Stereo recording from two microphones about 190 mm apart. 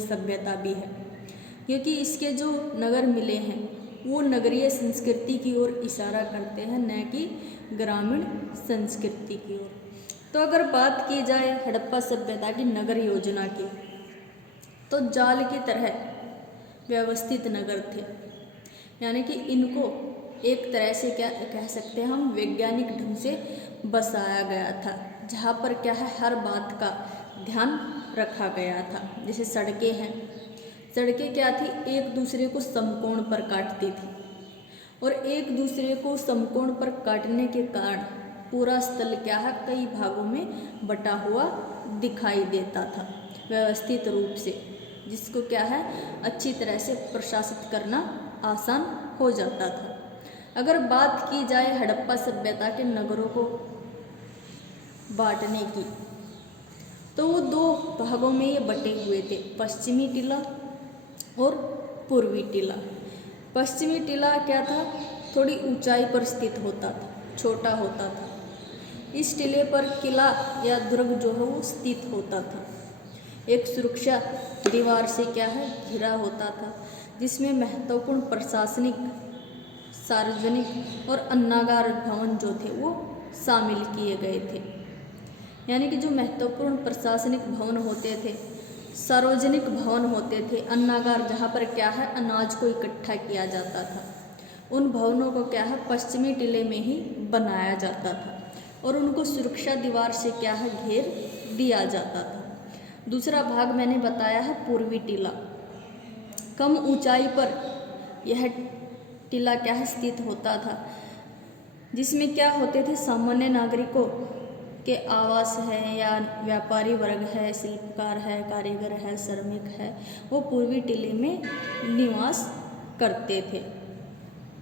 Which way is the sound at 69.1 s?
45° left (ahead or behind).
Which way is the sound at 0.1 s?
45° left (ahead or behind).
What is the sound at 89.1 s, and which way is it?
A woman's voice, 45° left (ahead or behind).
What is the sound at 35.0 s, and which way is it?
A woman's voice, 45° left (ahead or behind).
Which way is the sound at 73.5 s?
45° left (ahead or behind).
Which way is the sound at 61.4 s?
40° left (ahead or behind).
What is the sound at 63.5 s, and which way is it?
A woman's voice, 45° left (ahead or behind).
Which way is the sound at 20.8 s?
50° left (ahead or behind).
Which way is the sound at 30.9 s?
50° left (ahead or behind).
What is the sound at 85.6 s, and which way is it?
A woman's voice, 45° left (ahead or behind).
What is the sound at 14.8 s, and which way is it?
A woman's voice, 50° left (ahead or behind).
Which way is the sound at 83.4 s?
45° left (ahead or behind).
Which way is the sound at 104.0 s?
45° left (ahead or behind).